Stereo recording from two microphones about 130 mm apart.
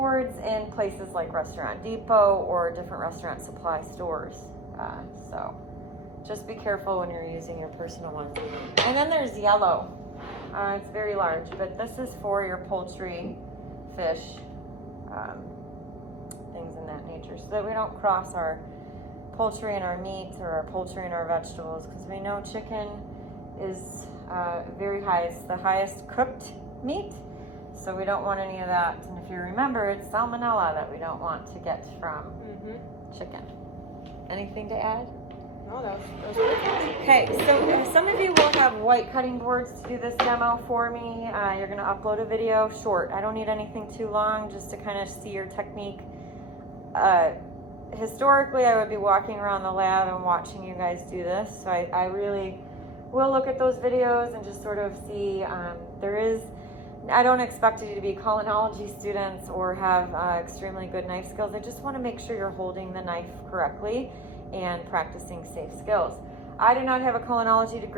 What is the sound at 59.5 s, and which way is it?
A woman's voice, 30° right (ahead or behind).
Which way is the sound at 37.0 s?
50° right (ahead or behind).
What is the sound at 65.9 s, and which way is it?
A woman's voice, 15° right (ahead or behind).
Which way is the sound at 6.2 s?
15° right (ahead or behind).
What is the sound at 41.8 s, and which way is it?
A woman's voice, 15° right (ahead or behind).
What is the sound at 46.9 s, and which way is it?
A woman's voice, 10° right (ahead or behind).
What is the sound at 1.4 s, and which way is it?
A woman's voice, 15° right (ahead or behind).